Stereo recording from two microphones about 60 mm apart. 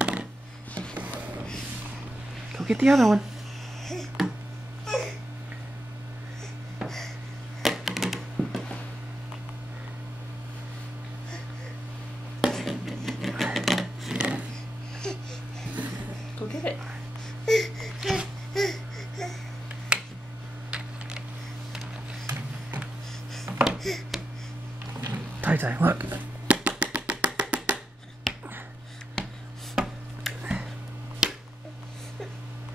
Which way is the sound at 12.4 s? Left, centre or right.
Centre.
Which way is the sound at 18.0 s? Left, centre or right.
Centre.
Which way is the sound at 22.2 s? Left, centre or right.
Right.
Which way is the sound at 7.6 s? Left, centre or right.
Centre.